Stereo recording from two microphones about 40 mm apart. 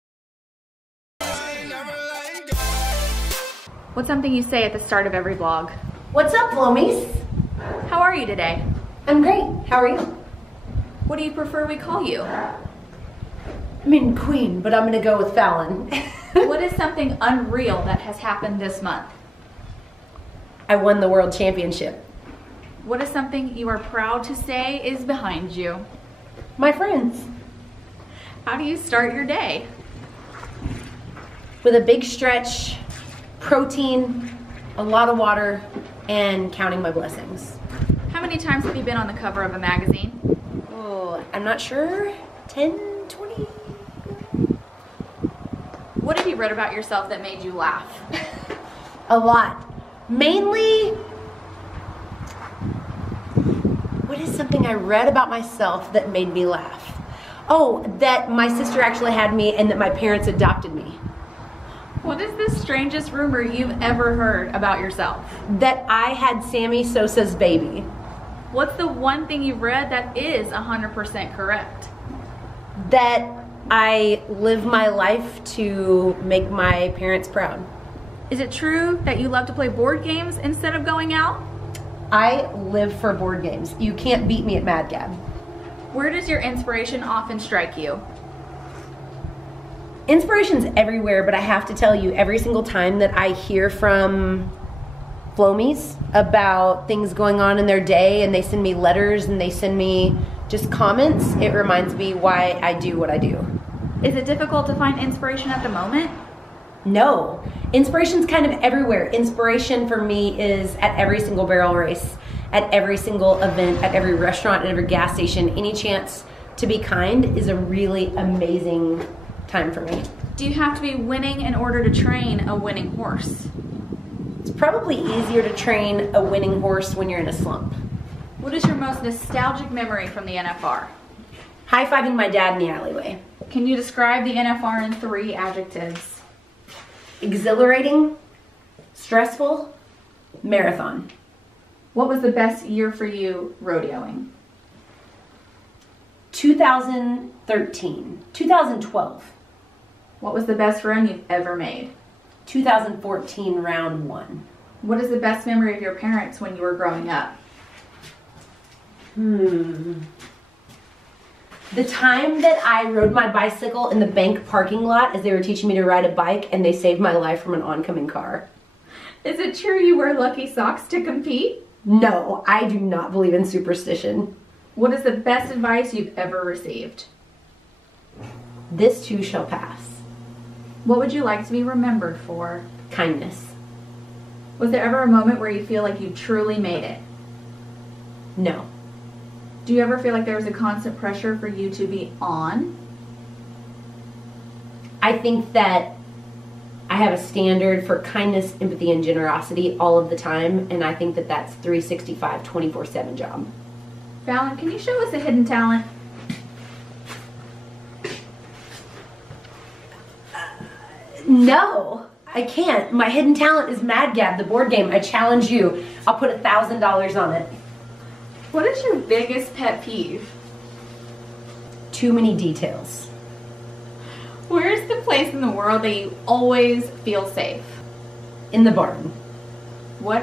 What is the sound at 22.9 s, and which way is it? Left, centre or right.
A woman's voice, right.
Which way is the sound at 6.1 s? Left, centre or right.
Centre.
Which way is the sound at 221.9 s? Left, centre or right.
Centre.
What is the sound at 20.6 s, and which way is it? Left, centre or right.
A woman's voice, centre.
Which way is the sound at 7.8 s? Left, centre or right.
Centre.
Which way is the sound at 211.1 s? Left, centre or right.
Centre.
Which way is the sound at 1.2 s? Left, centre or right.
Centre.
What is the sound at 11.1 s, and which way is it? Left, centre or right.
A woman's voice, centre.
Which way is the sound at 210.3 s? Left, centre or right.
Centre.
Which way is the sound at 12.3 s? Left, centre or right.
Centre.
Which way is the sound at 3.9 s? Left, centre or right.
Right.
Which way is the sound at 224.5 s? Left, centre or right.
Centre.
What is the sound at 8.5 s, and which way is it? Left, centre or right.
A woman's voice, centre.